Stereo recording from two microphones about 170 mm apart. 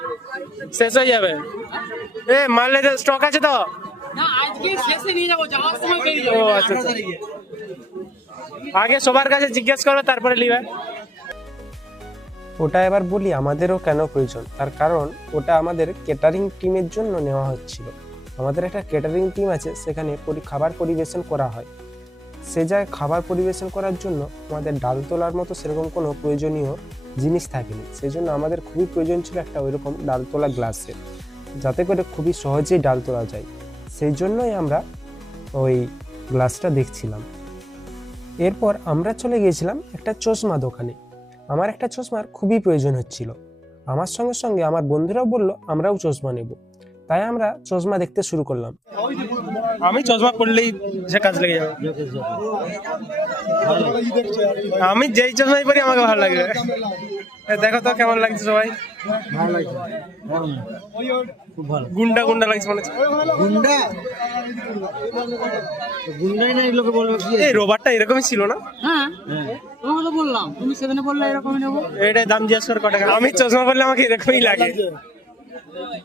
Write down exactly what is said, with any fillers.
শেষ হয়ে যাবে। এ মাল স্টক আছে তো? না, আজকে শেষে নিয়ে যাব, যাওয়ার সময় পেয়ে যাব। ও আচ্ছা, আগে সবার কাছে জিজ্ঞেস করবে তারপরে নিবে। ওটা এবার বলি আমাদেরও কেন প্রয়োজন, তার কারণ ওটা আমাদের ক্যাটারিং টিমের জন্য নেওয়া হচ্ছিল। আমাদের একটা ক্যাটারিং টিম আছে, সেখানে খাবার পরিবেশন করা হয়। সে যায় খাবার পরিবেশন করার জন্য আমাদের ডাল তোলার মতো সেরকম কোনো প্রয়োজনীয় জিনিস থাকেনি। সেই জন্য আমাদের খুবই প্রয়োজন ছিল একটা ওইরকম ডাল তোলা গ্লাসের, যাতে করে খুবই সহজেই ডাল তোলা যায়। সেই জন্যই আমরা ওই গ্লাসটা দেখছিলাম। এরপর আমরা চলে গিয়েছিলাম একটা চশমা দোকানে। আমার একটা চশমার খুবই প্রয়োজন হচ্ছিল। আমার সঙ্গে সঙ্গে আমার বন্ধুরাও বললো আমরাও চশমা নেব, তাই আমরা চশমা দেখতে শুরু করলাম। আমি চশমা পরলেই যে কাজ লেগে যাবে, আমি যেই চশমাই পরি আমাকে ভালো লাগবে। দেখো তো কেমন লাগছে সবাই? ভালো লাগছে, খুব ভালো। গুন্ডা গুন্ডা লাগছে মনে হচ্ছে। গুন্ডা গুন্ডাই না, লোকে বলবে কি এই রোবটটা এরকমই ছিল না? হ্যাঁ তোমাকে তো বললাম, তুমি সেদিনে বললে এরকমই নেব। এটাই দাম জিজ্ঞেস করে কত টাকা। আমি চশমা পরলে আমাকে এরকমই লাগে।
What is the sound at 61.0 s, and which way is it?
A man's voice, 75° left (ahead or behind).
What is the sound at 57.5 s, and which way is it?
Speech, 5° left (ahead or behind).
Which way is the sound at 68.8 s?
10° right (ahead or behind).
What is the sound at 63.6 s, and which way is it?
Speech, 55° right (ahead or behind).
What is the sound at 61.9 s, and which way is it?
Speech, 10° left (ahead or behind).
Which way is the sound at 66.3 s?
45° right (ahead or behind).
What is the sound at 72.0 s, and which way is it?
A man's voice, 25° left (ahead or behind).